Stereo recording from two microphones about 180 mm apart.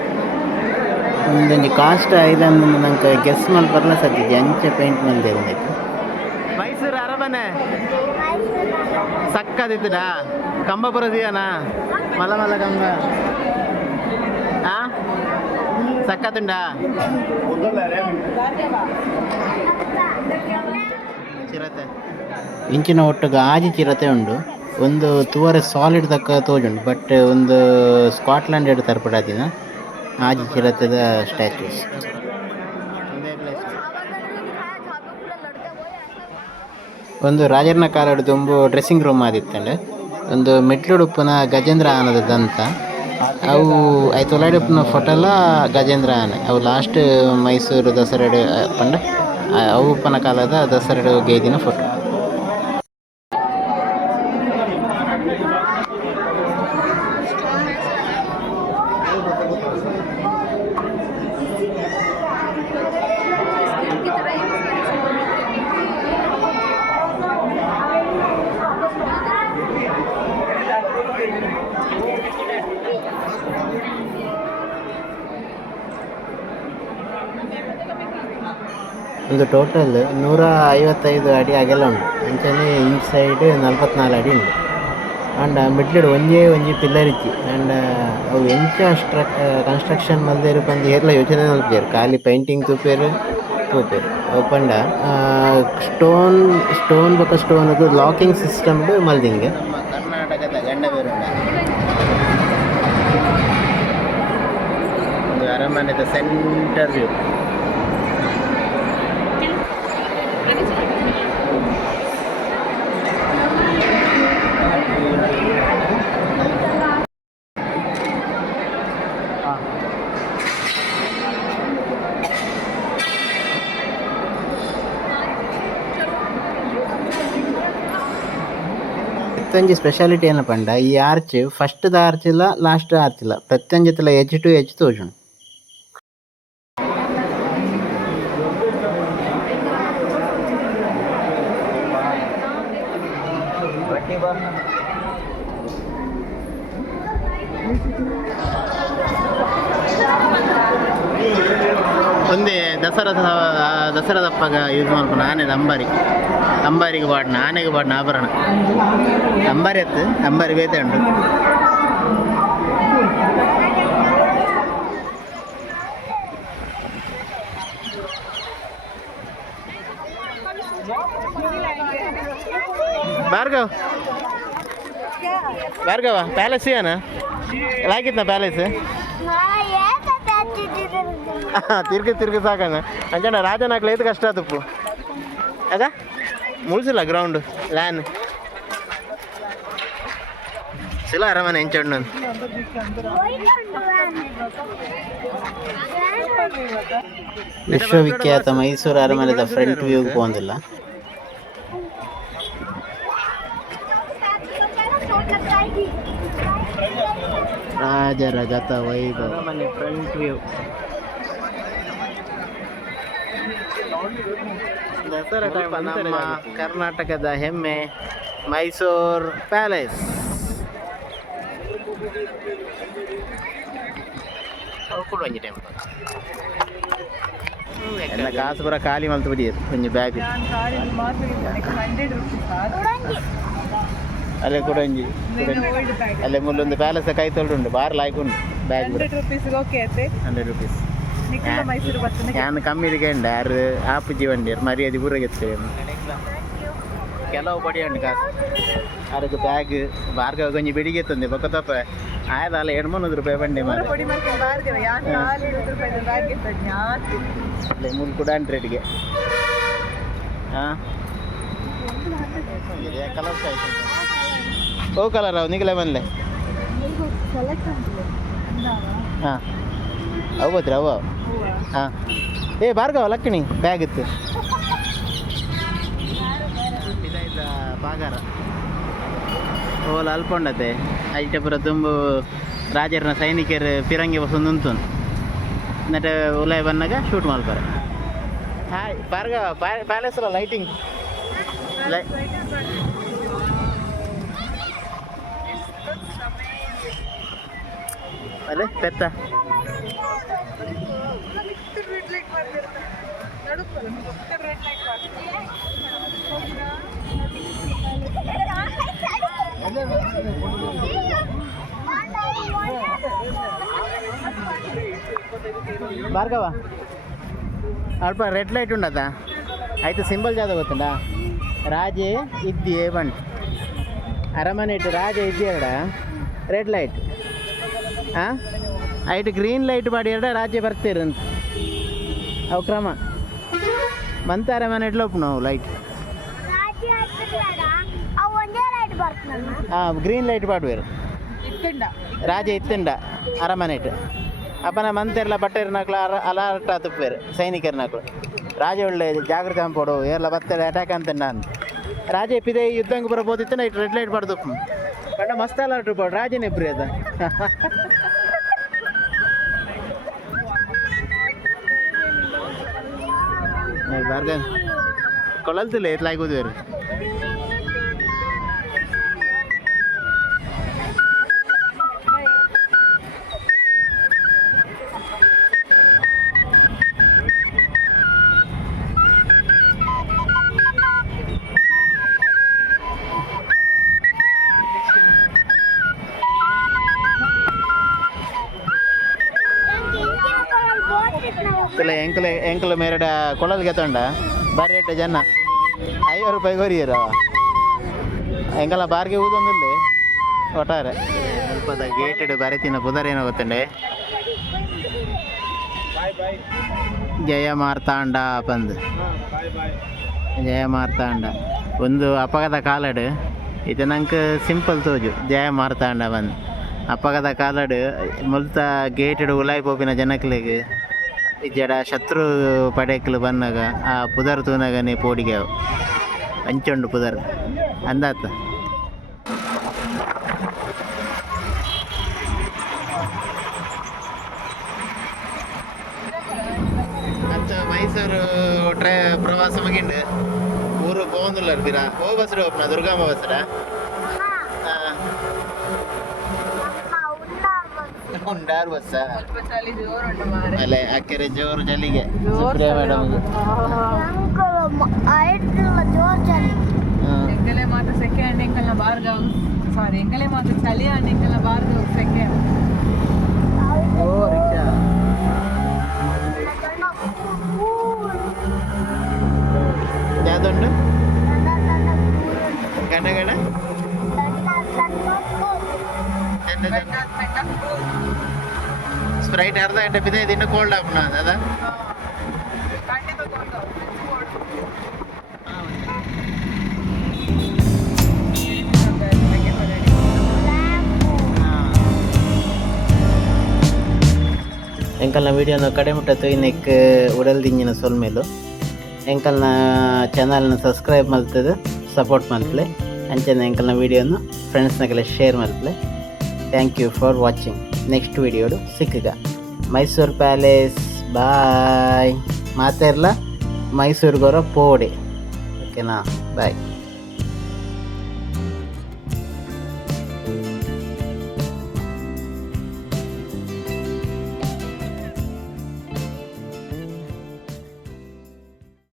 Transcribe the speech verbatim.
ಒಂದೊಂದು ಕಾಸ್ಟ್ ಇದನ್ನು ನಂಗೆ ಗೆಸ್ ಮಾಡಿ ಬರಲ್ಲ ಸದ್ಯಕ್ಕೆ ಅಂಚೆ ಪೇಂಟ್ ಮಂದಿ ಬಂದೈತೆ. ಮೈಸೂರು ಅರಮನೆ ಸಕ್ಕದಿತ್ತಡಾ ಕಂಬ ಬರೋದಿಯಾನಾ ಮಲ ಮಲ ಕಂಬ ಹಾಂ ಸಕ್ಕತ್ತುಂಡಾ ಚಿರತೆ ಇಂಚಿನ ಒಟ್ಟಿಗೆ ಆಜಿ ಚಿರತೆ ಉಂಡು. ಒಂದು ತೂವರೆ ಸಾಲಿಡ್ ತಕ್ಕ ತೋಜುಂಡು ಬಟ್ ಒಂದು ಸ್ಕಾಟ್ಲೆಂಡ್ ಎಡ್ ತರ್ಪಡಾದಿನ ಆಜಿ ಚಿರತೆದ ಸ್ಟ್ಯಾಚ್ಯೂಸ್. ಒಂದು ರಾಜರ್ನ ಕಾಲಡ್ ತುಂಬು ಡ್ರೆಸ್ಸಿಂಗ್ ರೂಮ್ ಆದಿತ್ತಂಡೆ. ಒಂದು ಮೆಟ್ಲುಡುಪ್ಪನ ಗಜೇಂದ್ರ ಆನದ ದಂತ ಅವು ಆಯ್ತು ಒಲಾಡುಪ್ಪನ ಫೋಟೋಲ್ಲ ಗಜೇಂದ್ರ ಆನೆ ಅವು ಲಾಸ್ಟ್ ಮೈಸೂರು ದಸರಾಡು ಪಂಡ ಅವು ಉಪ್ಪನ ಕಾಲದ ದಸರಾಡು ಗೇದಿನ ಫೋಟೋ. ಒಂದು ಟೋಟಲ್ ನೂರ ಐವತ್ತೈದು ಅಡಿ ಅಗೆಲ್ಲ ಉಂಟು. ಅಂಚನೆ ಈಚ್ ಸೈಡ್ ನಲ್ವತ್ನಾಲ್ಕು ಅಡಿ ಉಂಟು. ಆ್ಯಂಡ್ ಮಿಡ್ಲಡ್ ಒಂಜೇ ಒಂಜಿ ಪಿಲ್ಲರ್ ಇಚ್ಚಿ ಆ್ಯಂಡ್ ಅವು ಎಂಚ ಸ್ಟ್ರ ಕನ್ಸ್ಟ್ರಕ್ಷನ್ ಮಲ್ದೇರು ಬಂದು ಏರ್ಲ ಯೋಚನೆ ಮಲ್ಪೇರು ಖಾಲಿ ಪೈಂಟಿಂಗ್ ತೂಪೇರು ತೂಪೇರು ಪಂಡ ಸ್ಟೋನ್ ಸ್ಟೋನ್ ಬೊಕ್ಕ ಸ್ಟೋನ್ದು ಲಾಕಿಂಗ್ ಸಿಸ್ಟಮ್ಡು ಮಲ್ದಿಂಗೆ. ಕರ್ನಾಟಕದ ಗಂಡ ಬೇರು ಒಂದು ಅರಮನೆದ ಸೆಂಟರ್ ವ್ಯೂ. ಪ್ರತಿಯೊಂದು ಸ್ಪೆಷಾಲಿಟಿ ಏನಪ್ಪ ಅಂಡ ಈ ಆರ್ಚ್ ಫಸ್ಟ್ದ ಆರ್ಚ್ ಇಲ್ಲ ಲಾಸ್ಟ್ ಆರ್ಚ್ ಇಲ್ಲ ಪ್ರತಿಯೊಂದು ಎಚ್ ಟು ಎಚ್ ತೋಜುಂಡು. ಒಂದೇ ದಸರಾ ದಸರಾದಪ್ಪಾಗ ಯೂಸ್ ಮಾಡ್ಕೊಂಡು ಆನೆ ಅಂಬಾರಿ ಅಂಬಾರಿಗೆ ಬಾಡ್ನ ಆನೆಗೆ ಬಾಡ್ನ ಆಭರಣ ಅಂಬಾರಿ ಎತ್ತು ಅಂಬಾರಿ ಬೇತೆ ಉಂಟು. ಭಾರ್ಗವ್ ಭಾರ್ಗವ ಪ್ಯಾಲೇಸ್ ಏನಾ ಲಾಗಿತ್ನಾ ಪ್ಯಾಲೇಸ್ ತಿರ್ಗಿ ತಿರ್ಗಿ ಸಾಕಣ್ಣ ಅಂಜಣ್ಣ ರಾಜನ ಹಾಕ್ಲಿ ಐದು ಕಷ್ಟ ಆತಪ್ಪು ಅದ ಮುಳ್ಸಿಲ್ಲ ಗ್ರೌಂಡ್ ಲ್ಯಾನ್ ಸಿಲ ಅರಮನೆ ಹೆಂಚಣ್ಣು ವಿಶ್ವವಿಖ್ಯಾತ ಮೈಸೂರು ಅರಮನೆದ ಫ್ರಂಟ್ ವ್ಯೂ ಹೋಗಿಲ್ಲ. ರಾಜರ ಗತ ವೈಭವ ಅರಮನೆ ಫ್ರಂಟ್ ವ್ಯೂ. ದಸರಾ ನಮ್ಮ ಕರ್ನಾಟಕದ ಹೆಮ್ಮೆ ಮೈಸೂರು ಪ್ಯಾಲೇಸ್. ಒಂಜಿ ಟೈಮ್ ಎಲ್ಲ ಕಾಸು ಬರ ಖಾಲಿ ಮಲ್ತು ಬಿಡಿಯದು ಒಂಜಿ ಬ್ಯಾಗ್ ಅಲ್ಲೇ ಕೊಡಂಜಿ ಅಲ್ಲೇ ಮುಲ್ಲೊಂದು ಪ್ಯಾಲೇಸ್ ಕೈ ತೊಳ್ಡುಂಡು ಬಾರ್ ಲಾಯ್ಕೊಂಡು ಬ್ಯಾಗ್ ಹಂಡ್ರೆಡ್ ರುಪೀಸ್ ഞാൻ കമ്മി ഇരിക്കണ്ട ആറ് ആപ്പിച്ചി വണ്ടി മര്യാദ പുറകെത്തുകയാണ് ಕೆಲವು ಪಡಿಯಂಡು ಕಾಸು ಅದಕ್ಕೆ ಬ್ಯಾಗ್ ಭಾರ್ಗವ ಕೊಂಚ ಬೆಡಿಗೆತ್ತಂದೆ ಪಕ್ಕದಪ್ಪ ಆಯ್ದಲ್ಲ ಎರಡು ಮೂನ್ನೂರು ರೂಪಾಯಿ ಬಂಡೆ ಮಾಡಿ ಮೂರು ಕೂಡ ಹಂಡ್ರೆಡ್ಗೆ ಹಾಂ ಕಲರ್ ಓ ಕಲರ್ ಅವು ನಿಗಲೇ ಬಂದ್ಲೆ ಹಾಂ ಅವು ಬತ್ರಿ ಅವು ಹಾಂ ಏ ಭಾರ್ಗವ ಲಕ್ಕಣಿ ಬ್ಯಾಗ್ ಇತ್ತು ಬಾಗಾರ ओला अल्पंडते आजटे पुरा ತುಂಬ ರಾಜರ್ನ ಸೈನಿಕರು ಫಿರಂಗಿ ಬಸಂದು ಉಂಟು ನಟ ಉಲಾಯ್ ಬಂದಾಗ ಶೂಟ್ ಮಾಡ್ತಾರೆ. ಹಾಯ್ ಪಾರ್ಗ ಪ್ಯಾಲೇಸ್ಲ ಲೈಟಿಂಗ್ ಲೈ ಅಲ್ಲೇ ಪೆತ್ತ భార్గవ అల్ప రెడ్ లైట్ ఉండదా అయితే సింబల్ చదవతుందా రాజే ఇద్ది ఏవంట్ అరమనే ఇటు రాజే ఇద్ది ఎరడా రెడ్ లైట్ ಐಟು ಗ್ರೀನ್ ಲೈಟ್ ಮಾಡಿ ಎರಡ ರಾಜ್ಯ ಬರ್ತೀರಂತ ಅವು ಕ್ರಮ ಬಂತಾರೆ ಮನೆ ಇಟ್ಲೋಪ್ ನಾವು ಲೈಟ್ ಹಾಂ ಗ್ರೀನ್ ಲೈಟ್ ಪಾಡ್ವೇರು ರಾಜ ಇತ್ತಂಡ ಅರಮನೆ ಇಟ್ಟು ಅಪ್ಪನ ಮಂತೆರ್ಲ ಬಟ್ಟೆರ್ ನಾಕ್ಲ ಅಲರ್ಟ್ ಆತುಪ್ಪೇರು ಸೈನಿಕರ ನಾಕ್ಲು ರಾಜ ಒಳ್ಳೆ ಜಾಗೃತಿ ಅಂಪೋಡು ಏರ್ಲ ಬತ್ತೇಳಿ ಅಟ್ಯಾಕ್ ಅಂತಂಡ ಅಂತ ರಾಜ ಇಪ್ಪಿದೆ ಯುದ್ಧಂಗೆ ಬರಬೋದಿತ್ತು ನೈಟ್ ರೆಡ್ ಲೈಟ್ ಪಡ್ದು ಕಂಡ ಮಸ್ತ್ ಅಲರ್ಟ್ ಪಾಡು ರಾಜನೇ ಇಬ್ರಿ ಅದ ಬಾರ್ಗನ್ ಕೊಳಲ್ತಿಲ್ಲ ಎತ್ಲಾಗೋದೇರು ಎಂಕಲ್ ಎಂಕಲ್ ಮೇರಡ ಕೊಳಲ್ಗೆ ತೊಂಡ ಬಾರಿ ಎಟ್ಟ ಜನ ಐವತ್ತು ರೂಪಾಯಿ ಗೊರಿಯರ ಎಂಕಲ ಬಾರಿಗೆ ಊದೊಂದಿಲ್ಲ ಒಟ್ಟಾರೆ ಸ್ವಲ್ಪದ ಗೇಟೆಡ್ ಬರೆತಿನ ಪುದರೇನೋ ಗೊತ್ತಂಡೆ ಜಯ ಮಾರ್ತಾಂಡ ಪಂದ್ ಜಯ ಮಾರ್ತಾಂಡ ಒಂದು ಅಪಘಾತ ಕಾಲಡು ಇದು ನಂಗೆ ಸಿಂಪಲ್ ತೋಜು ಜಯ ಮಾರ್ತಾಂಡ ಬಂದು ಅಪಘಾತ ಕಾಲಡು ಮುಲ್ತ ಗೇಟೆಡ್ ಉಲಾಯಿ ಪೋಪಿನ ಜನಕ್ಲಿಗೆ ಜಡ ಶತ್ರು ಪಡೆಕ್ಲು ಬಂದಾಗ ಆ ಪುದರ್ ತೂನಾಗನೇ ಪೋಡಿಗೆ ಅಂಚೊಂಡು ಪುದರ್ ಅಂದಾತ ಅಂತ ಮೈಸೂರು ಟ್ರೈ ಪ್ರವಾಸ ಮುಗಿಂಡು ಊರು ಪೋಂದುಲ್ಲ ಇರ್ತೀರ ಓ ಬಸ್ರು ಹೋಗ್ನ ದುರ್ಗಮ್ಮ ಬಸ್ರ ಉಂಡಾರು ಬಸ್ಸ ಅಲ್ಲೇ ಅಕ್ಕರೆ ಜೋರು ಜಲ್ಲಿಗೆ ಸುಪ್ರಿಯಾ ಮೇಡಮ್ ಎಂಕಲೆ ಮಾತ ಸೆಕೆಂಡ್ ಎಂಕಲ್ನ ಭಾರ್ಗವ್ ಸಾರಿ ಎಂಕಲೆ ಮಾತ ಚಳಿ and ಎಂಕಲ್ನ Bhargav second O rickshaw ಯಾವ್ದುಂಟು ಗಂಡ ಗಂಡ ಸ್ಪ್ರೈಟ್ ಅರ್ಧ ಗಂಟೆ ಬಿದ್ದ ಇನ್ನು ಕೋಲ್ಡ್ ಆಪ್ನ ಅದ ಎಂಕಲ್ನ ವಿಡಿಯೋನ ಕಡೆ ಮುಟ್ಟತ್ತು ಇನ್ನೆಕ್ ಉಡಲ್ ದಿಂಜಿನ ಸೊಲ್ಮೇಲು ಎಂಕಲ್ನ ಚಾನಲ್ನ ಸಬ್ಸ್ಕ್ರೈಬ್ ಮಾಡ್ತದೆ ಸಪೋರ್ಟ್ ಮಾಡ್ತಲೆ ಅಂಚೆನ ಎಂಕಲ್ನ ವಿಡಿಯೋನ ಫ್ರೆಂಡ್ಸ್ನಾಗೆಲ್ಲ share ಮಾಡ್ತಲೆ thank you for watching next ವಿಡಿಯೋಡು ಸಿಕ್ಕಗ Mysuru palace ಬಾಯ್ ಮಾತಾಡ್ಲ ಮೈಸೂರಿಗೋರ ಪೋಡೆ ಓಕೆನಾ ಬಾಯ್.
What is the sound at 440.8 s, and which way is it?
Speech, 45° right (ahead or behind).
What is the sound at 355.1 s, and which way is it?
Speech, 10° left (ahead or behind).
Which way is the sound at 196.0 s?
40° right (ahead or behind).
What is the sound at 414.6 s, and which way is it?
Speech, 10° right (ahead or behind).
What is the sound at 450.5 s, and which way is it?
Speech, 55° right (ahead or behind).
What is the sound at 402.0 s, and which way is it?
Speech, 5° left (ahead or behind).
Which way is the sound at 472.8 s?
45° right (ahead or behind).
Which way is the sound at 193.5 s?
40° right (ahead or behind).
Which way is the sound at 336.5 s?
45° left (ahead or behind).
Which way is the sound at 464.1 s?
15° right (ahead or behind).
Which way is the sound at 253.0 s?
Centre (ahead or behind).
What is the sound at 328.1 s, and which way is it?
Speech, 5° left (ahead or behind).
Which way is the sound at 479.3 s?
60° right (ahead or behind).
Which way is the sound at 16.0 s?
5° right (ahead or behind).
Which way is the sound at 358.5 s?
45° right (ahead or behind).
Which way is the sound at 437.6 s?
50° right (ahead or behind).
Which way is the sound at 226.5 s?
30° right (ahead or behind).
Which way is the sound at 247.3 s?
5° left (ahead or behind).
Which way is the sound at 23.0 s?
Centre (ahead or behind).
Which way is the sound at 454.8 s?
60° right (ahead or behind).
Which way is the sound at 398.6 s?
5° left (ahead or behind).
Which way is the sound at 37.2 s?
5° right (ahead or behind).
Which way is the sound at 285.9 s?
Centre (ahead or behind).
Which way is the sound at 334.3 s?
5° left (ahead or behind).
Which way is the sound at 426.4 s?
Centre (ahead or behind).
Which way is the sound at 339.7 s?
10° right (ahead or behind).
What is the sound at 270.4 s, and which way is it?
Speech, centre (ahead or behind).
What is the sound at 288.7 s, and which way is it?
Speech, 5° left (ahead or behind).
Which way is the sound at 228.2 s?
15° left (ahead or behind).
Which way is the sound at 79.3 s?
15° right (ahead or behind).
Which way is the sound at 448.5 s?
30° right (ahead or behind).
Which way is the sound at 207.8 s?
20° right (ahead or behind).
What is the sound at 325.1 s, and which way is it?
Speech, 70° left (ahead or behind).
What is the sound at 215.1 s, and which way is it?
Speech, 35° right (ahead or behind).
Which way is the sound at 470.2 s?
45° right (ahead or behind).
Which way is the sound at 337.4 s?
50° left (ahead or behind).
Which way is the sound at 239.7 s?
15° left (ahead or behind).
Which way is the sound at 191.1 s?
20° left (ahead or behind).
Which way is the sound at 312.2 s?
20° left (ahead or behind).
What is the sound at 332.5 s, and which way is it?
Speech, 10° left (ahead or behind).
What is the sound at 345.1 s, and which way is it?
Speech, centre (ahead or behind).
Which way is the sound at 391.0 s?
40° left (ahead or behind).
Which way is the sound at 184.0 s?
15° left (ahead or behind).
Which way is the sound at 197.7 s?
10° right (ahead or behind).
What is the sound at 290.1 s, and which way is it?
Speech, 15° left (ahead or behind).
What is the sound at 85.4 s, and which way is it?
Speech, 10° right (ahead or behind).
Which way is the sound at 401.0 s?
50° right (ahead or behind).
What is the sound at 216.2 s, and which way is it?
Speech, centre (ahead or behind).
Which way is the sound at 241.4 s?
10° left (ahead or behind).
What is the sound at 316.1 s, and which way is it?
Speech, 20° left (ahead or behind).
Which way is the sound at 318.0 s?
15° left (ahead or behind).